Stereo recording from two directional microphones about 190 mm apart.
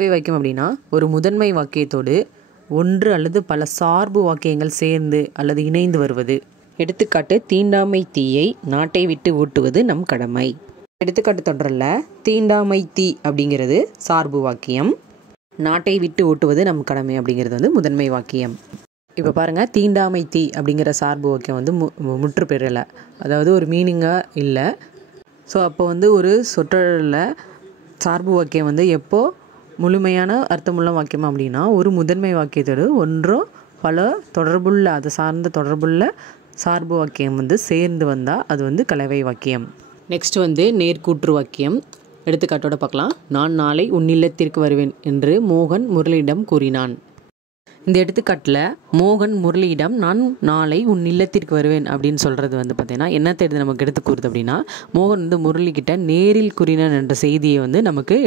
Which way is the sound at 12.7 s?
15° left (ahead or behind).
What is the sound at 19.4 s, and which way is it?
Speech, 40° right (ahead or behind).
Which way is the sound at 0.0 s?
45° right (ahead or behind).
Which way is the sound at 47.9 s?
55° right (ahead or behind).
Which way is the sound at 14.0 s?
25° right (ahead or behind).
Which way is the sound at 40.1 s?
30° right (ahead or behind).